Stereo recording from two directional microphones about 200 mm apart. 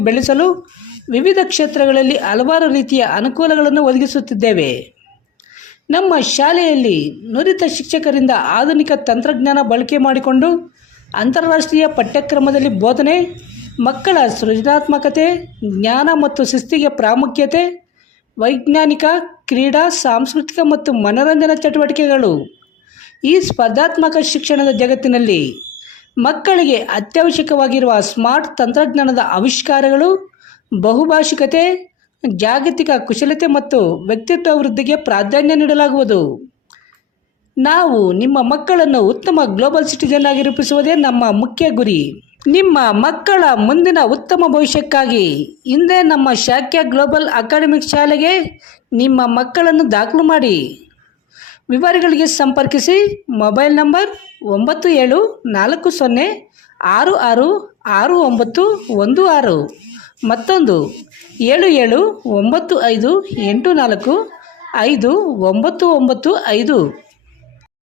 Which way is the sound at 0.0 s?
40° left (ahead or behind).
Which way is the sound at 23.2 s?
40° left (ahead or behind).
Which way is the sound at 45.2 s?
50° left (ahead or behind).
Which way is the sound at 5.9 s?
35° left (ahead or behind).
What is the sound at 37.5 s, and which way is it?
A woman's voice, 40° left (ahead or behind).